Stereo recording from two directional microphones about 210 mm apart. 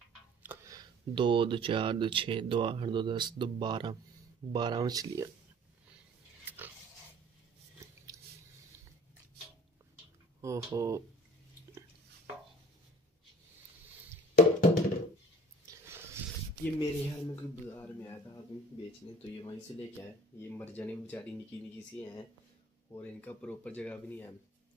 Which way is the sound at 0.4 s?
10° right (ahead or behind).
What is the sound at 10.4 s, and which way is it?
Speech, 15° right (ahead or behind).